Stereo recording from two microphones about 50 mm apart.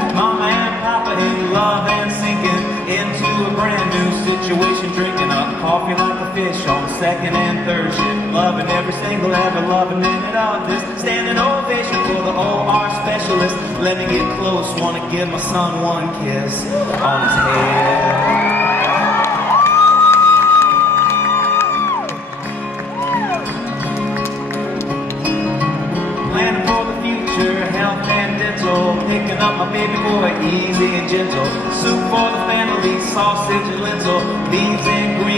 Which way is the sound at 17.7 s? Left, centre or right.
Left.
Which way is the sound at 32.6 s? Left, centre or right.
Right.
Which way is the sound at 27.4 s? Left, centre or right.
Right.